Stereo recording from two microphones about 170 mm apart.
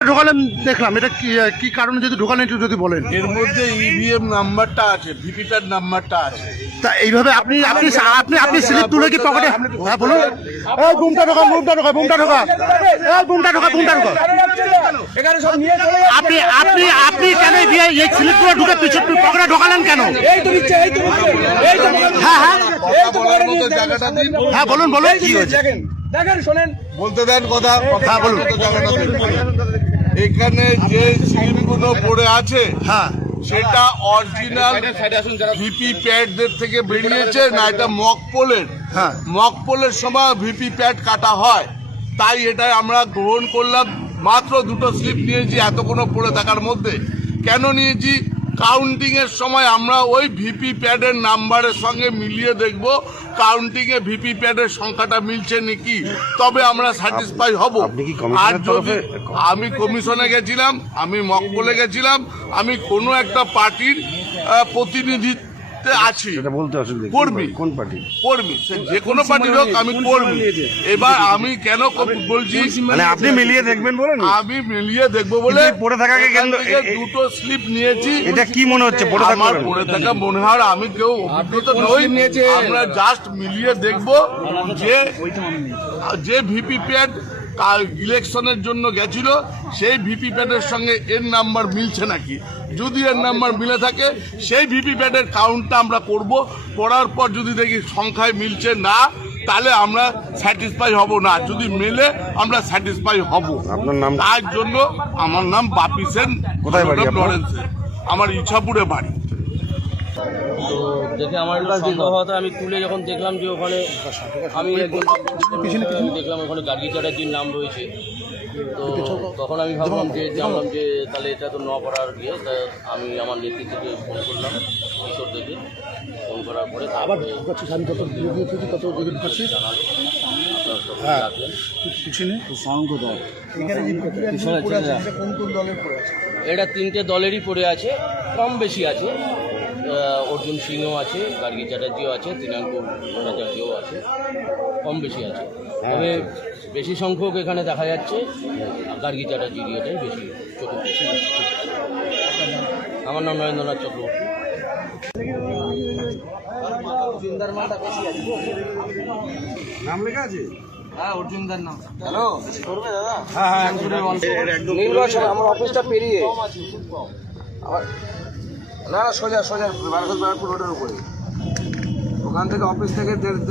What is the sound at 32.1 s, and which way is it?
A man's voice, 10° left (ahead or behind).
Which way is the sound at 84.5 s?
40° left (ahead or behind).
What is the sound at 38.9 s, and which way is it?
Speech, 5° left (ahead or behind).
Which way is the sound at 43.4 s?
10° left (ahead or behind).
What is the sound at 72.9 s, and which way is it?
A man's voice, 10° right (ahead or behind).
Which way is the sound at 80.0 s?
30° left (ahead or behind).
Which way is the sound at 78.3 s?
10° right (ahead or behind).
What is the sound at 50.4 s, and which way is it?
A man's voice, 5° left (ahead or behind).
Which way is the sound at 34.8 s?
80° left.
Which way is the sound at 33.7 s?
10° left (ahead or behind).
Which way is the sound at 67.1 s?
5° left (ahead or behind).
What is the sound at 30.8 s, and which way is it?
Speech, 40° left (ahead or behind).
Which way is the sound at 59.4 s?
5° left (ahead or behind).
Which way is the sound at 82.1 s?
35° right (ahead or behind).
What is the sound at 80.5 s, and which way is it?
A man's voice, 10° left (ahead or behind).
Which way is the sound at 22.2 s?
Centre (ahead or behind).